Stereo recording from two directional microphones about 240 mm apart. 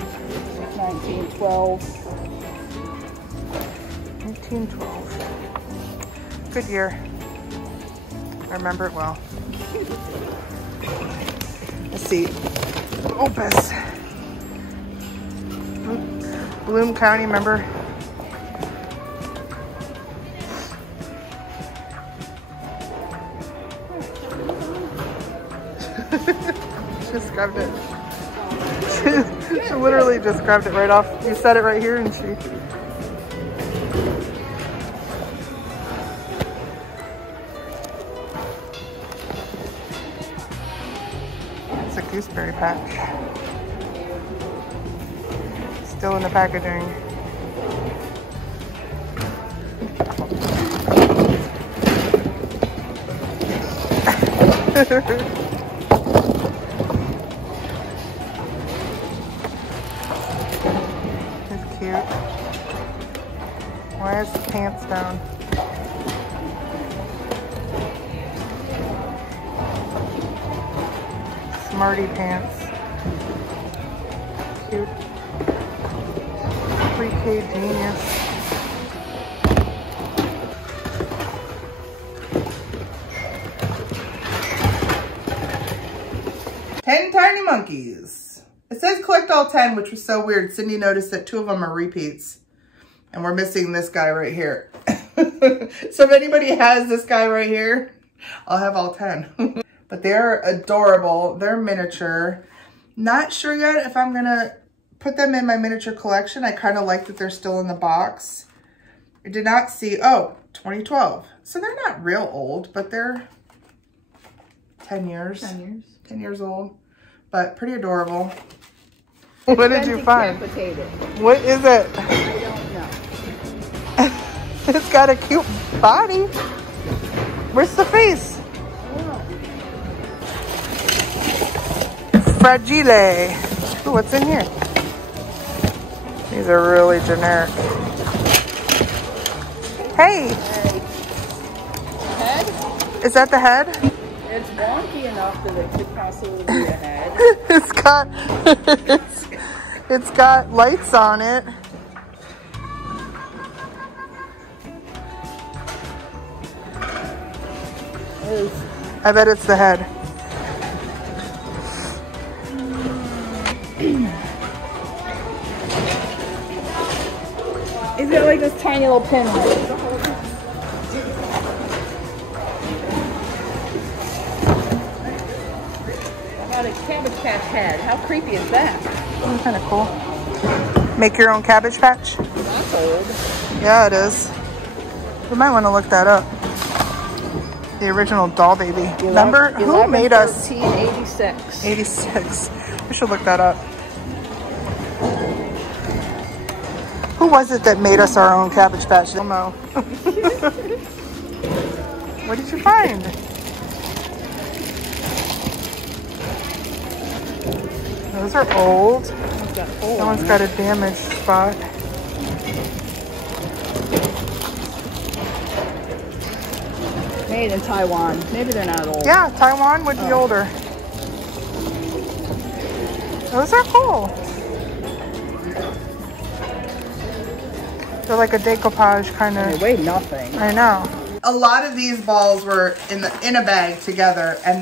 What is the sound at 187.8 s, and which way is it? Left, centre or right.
A woman's voice, centre.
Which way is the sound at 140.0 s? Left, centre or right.
Centre.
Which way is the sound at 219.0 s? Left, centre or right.
Centre.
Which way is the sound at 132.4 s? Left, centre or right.
Centre.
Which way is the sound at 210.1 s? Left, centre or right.
Centre.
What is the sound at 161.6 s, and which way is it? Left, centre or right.
Music, centre.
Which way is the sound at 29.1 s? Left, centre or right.
Centre.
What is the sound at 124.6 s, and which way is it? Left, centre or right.
Speech, centre.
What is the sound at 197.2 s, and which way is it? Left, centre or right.
A woman's voice, centre.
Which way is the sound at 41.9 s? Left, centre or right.
Centre.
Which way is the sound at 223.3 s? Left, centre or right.
Centre.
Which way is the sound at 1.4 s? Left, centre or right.
Right.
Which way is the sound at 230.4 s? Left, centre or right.
Centre.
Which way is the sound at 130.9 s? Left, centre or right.
Right.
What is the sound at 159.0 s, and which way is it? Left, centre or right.
A man's voice, centre.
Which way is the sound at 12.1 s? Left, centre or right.
Right.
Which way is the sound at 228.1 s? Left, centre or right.
Centre.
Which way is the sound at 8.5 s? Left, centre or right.
Centre.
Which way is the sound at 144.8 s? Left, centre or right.
Centre.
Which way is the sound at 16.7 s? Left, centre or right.
Centre.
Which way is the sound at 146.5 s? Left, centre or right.
Centre.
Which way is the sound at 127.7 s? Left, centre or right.
Centre.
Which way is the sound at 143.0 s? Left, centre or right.
Centre.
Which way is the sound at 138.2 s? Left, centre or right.
Right.